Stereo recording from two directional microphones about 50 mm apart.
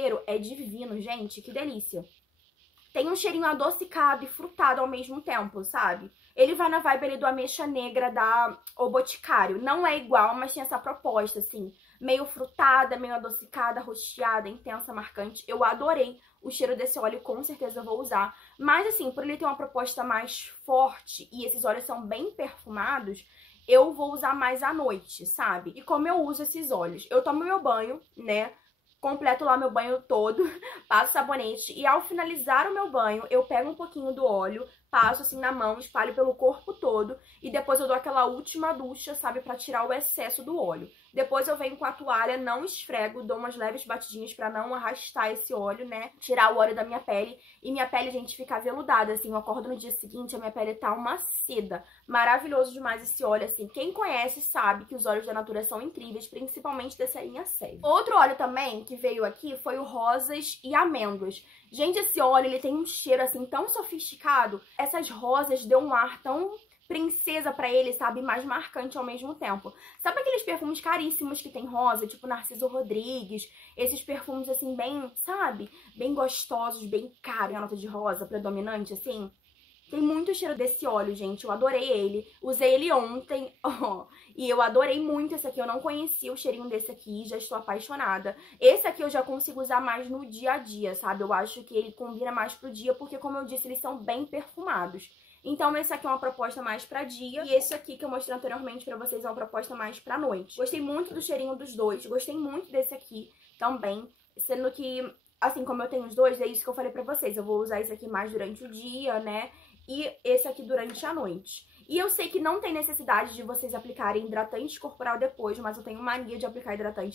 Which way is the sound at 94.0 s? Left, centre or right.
Centre.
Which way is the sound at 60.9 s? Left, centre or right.
Right.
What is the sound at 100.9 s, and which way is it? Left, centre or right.
Speech, right.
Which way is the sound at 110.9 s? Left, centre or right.
Right.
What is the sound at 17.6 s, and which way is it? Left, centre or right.
A woman's voice, right.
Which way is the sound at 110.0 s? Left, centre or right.
Centre.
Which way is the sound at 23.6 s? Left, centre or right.
Right.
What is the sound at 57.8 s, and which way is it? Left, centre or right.
Speech, right.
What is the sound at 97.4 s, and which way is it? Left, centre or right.
Speech, centre.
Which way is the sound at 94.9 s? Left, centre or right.
Right.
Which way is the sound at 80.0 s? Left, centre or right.
Centre.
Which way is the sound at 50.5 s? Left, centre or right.
Right.